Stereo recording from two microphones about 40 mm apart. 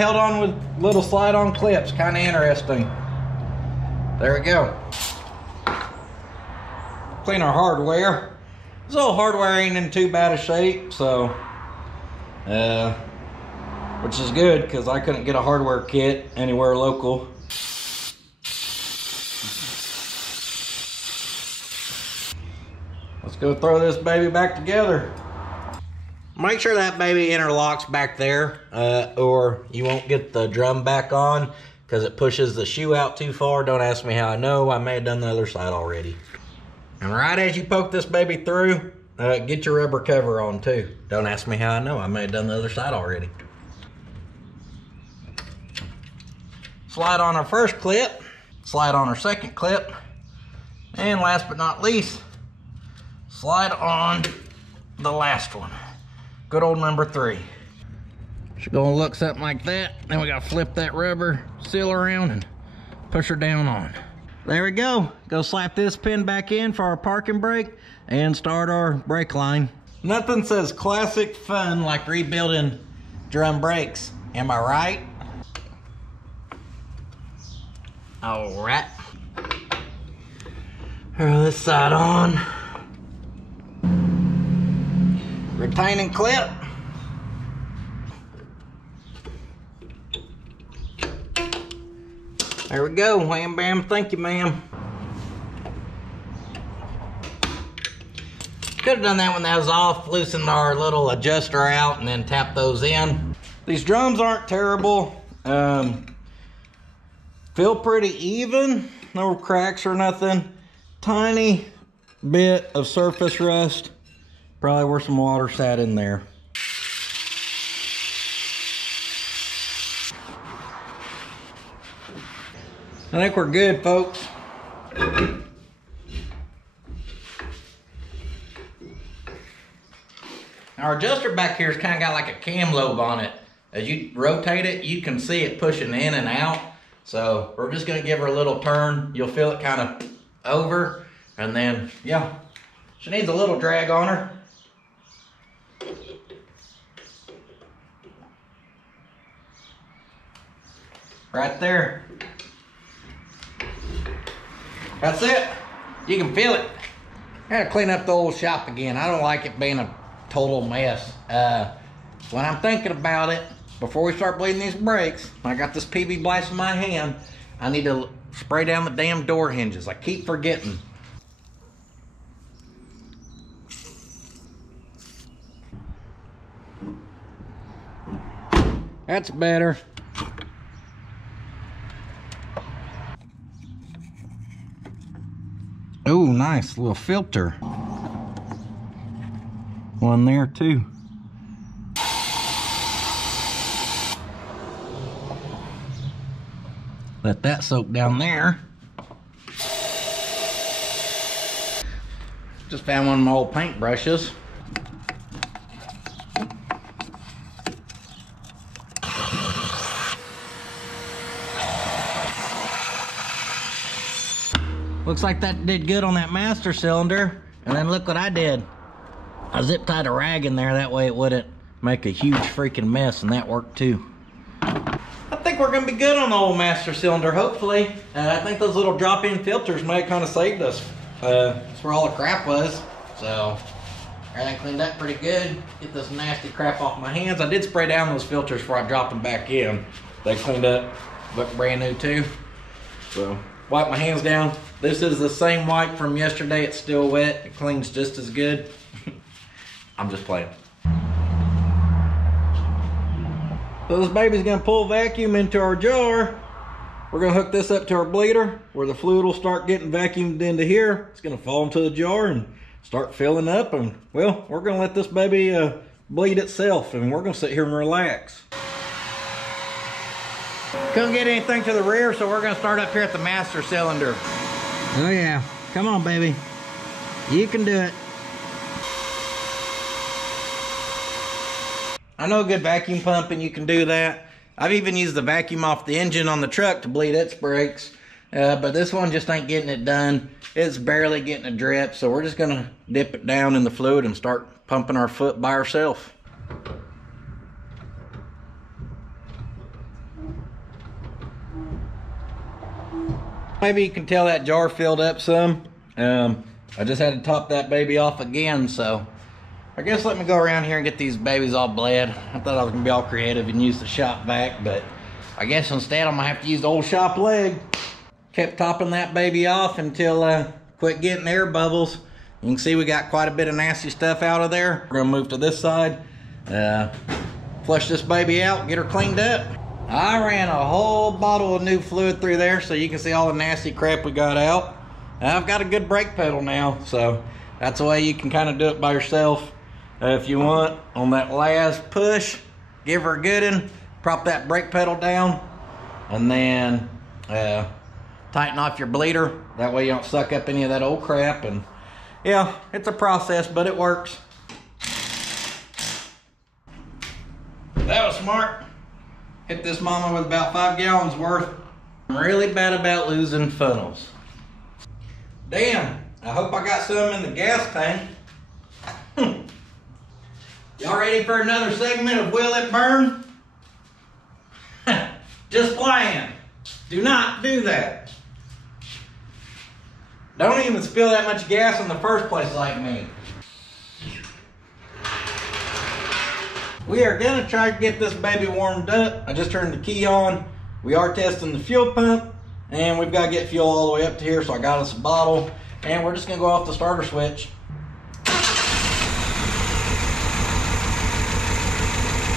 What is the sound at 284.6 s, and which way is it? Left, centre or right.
Speech, centre.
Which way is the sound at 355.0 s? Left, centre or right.
Centre.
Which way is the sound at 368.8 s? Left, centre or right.
Centre.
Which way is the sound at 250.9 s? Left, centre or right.
Left.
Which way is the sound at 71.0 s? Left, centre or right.
Centre.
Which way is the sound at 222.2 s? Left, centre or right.
Left.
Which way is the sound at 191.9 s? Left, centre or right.
Left.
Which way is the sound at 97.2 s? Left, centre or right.
Left.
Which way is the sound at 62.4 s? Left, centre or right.
Centre.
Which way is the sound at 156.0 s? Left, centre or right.
Centre.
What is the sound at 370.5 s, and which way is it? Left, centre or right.
A man's voice, centre.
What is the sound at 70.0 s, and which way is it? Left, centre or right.
Speech, centre.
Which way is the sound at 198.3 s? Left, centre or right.
Centre.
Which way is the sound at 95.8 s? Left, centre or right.
Left.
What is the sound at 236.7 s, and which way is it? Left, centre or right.
Speech, centre.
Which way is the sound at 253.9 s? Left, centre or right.
Left.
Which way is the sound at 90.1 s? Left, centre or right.
Left.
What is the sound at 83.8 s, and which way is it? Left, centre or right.
Vehicle, left.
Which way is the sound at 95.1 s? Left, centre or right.
Centre.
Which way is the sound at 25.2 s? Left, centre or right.
Left.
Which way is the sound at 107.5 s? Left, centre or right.
Centre.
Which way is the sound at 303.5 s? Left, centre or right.
Centre.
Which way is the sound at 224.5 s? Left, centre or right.
Left.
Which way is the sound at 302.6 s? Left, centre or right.
Left.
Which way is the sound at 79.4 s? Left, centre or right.
Left.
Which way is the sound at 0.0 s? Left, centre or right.
Centre.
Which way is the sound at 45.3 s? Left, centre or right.
Left.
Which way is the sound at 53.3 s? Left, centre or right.
Centre.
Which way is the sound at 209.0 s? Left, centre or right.
Left.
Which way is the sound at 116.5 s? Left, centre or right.
Centre.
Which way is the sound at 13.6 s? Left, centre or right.
Left.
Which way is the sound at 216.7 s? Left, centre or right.
Right.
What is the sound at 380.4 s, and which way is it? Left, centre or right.
A man's voice, centre.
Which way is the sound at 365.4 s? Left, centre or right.
Centre.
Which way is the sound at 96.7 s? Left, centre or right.
Left.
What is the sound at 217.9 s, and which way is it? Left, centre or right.
A man's voice, right.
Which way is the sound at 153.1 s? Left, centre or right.
Left.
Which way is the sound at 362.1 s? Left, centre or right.
Centre.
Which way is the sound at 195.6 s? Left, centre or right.
Left.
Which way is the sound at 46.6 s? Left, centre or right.
Centre.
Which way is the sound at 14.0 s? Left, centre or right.
Centre.